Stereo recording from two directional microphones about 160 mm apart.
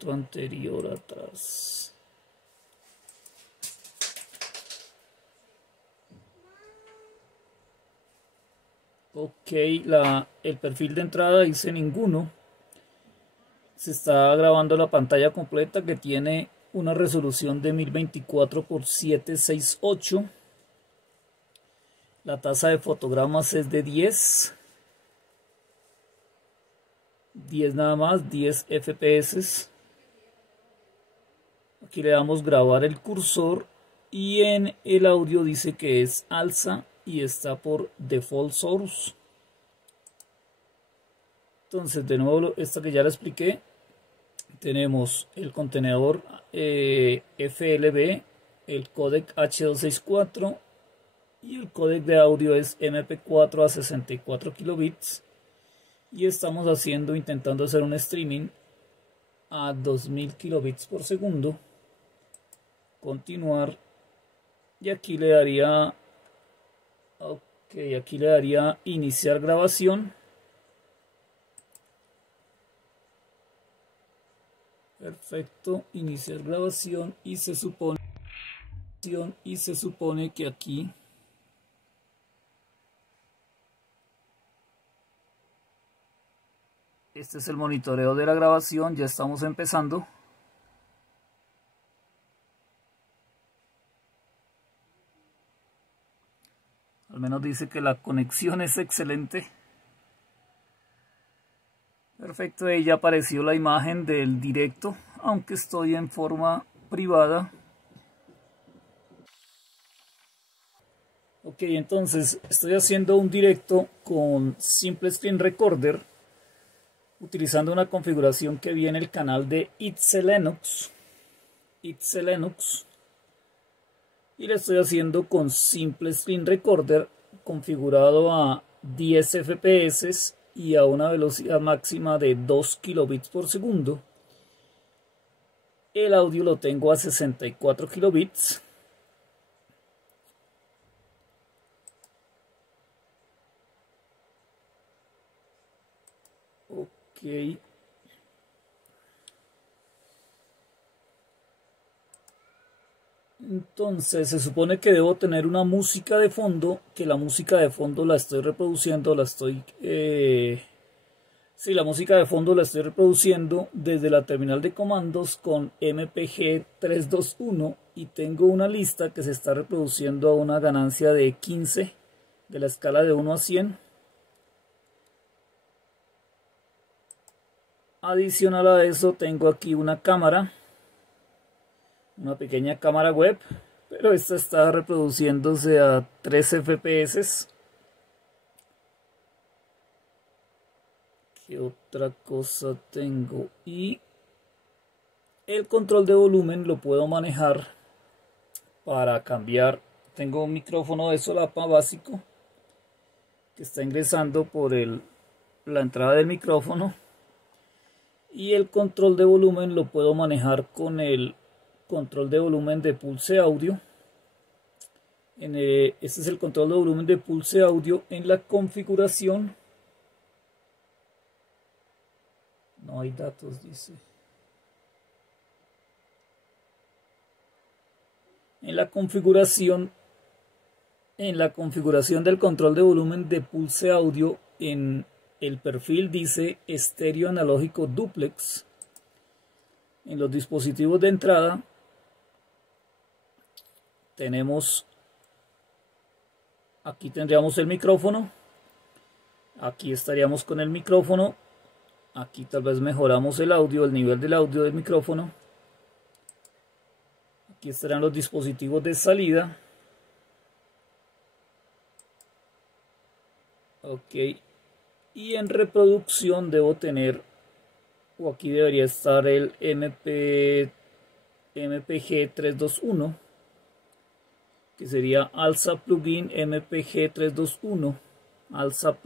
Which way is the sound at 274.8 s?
30° left (ahead or behind).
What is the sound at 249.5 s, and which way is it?
Speech, 30° left (ahead or behind).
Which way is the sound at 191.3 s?
35° left (ahead or behind).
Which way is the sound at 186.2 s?
25° left (ahead or behind).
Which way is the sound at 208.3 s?
35° left (ahead or behind).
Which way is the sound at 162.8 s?
45° left (ahead or behind).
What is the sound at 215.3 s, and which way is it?
Speech, 35° left (ahead or behind).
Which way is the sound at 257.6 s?
35° left (ahead or behind).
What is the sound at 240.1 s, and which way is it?
Speech, 35° left (ahead or behind).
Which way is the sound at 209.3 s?
40° left (ahead or behind).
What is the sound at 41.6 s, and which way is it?
Speech, 40° left (ahead or behind).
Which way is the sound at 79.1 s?
45° left (ahead or behind).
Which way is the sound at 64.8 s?
40° left (ahead or behind).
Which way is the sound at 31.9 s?
40° left (ahead or behind).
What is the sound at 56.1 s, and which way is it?
Speech, 45° left (ahead or behind).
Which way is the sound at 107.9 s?
20° left (ahead or behind).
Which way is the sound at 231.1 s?
30° left (ahead or behind).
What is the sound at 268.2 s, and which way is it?
Speech, 30° left (ahead or behind).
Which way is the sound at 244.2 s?
35° left (ahead or behind).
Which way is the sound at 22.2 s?
40° left (ahead or behind).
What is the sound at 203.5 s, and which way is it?
Speech, 30° left (ahead or behind).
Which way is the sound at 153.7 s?
45° left (ahead or behind).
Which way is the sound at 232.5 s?
40° left (ahead or behind).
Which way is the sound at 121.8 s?
40° left (ahead or behind).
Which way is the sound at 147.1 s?
35° left (ahead or behind).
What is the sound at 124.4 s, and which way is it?
Speech, 35° left (ahead or behind).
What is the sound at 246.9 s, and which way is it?
Speech, 35° left (ahead or behind).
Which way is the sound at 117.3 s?
30° left (ahead or behind).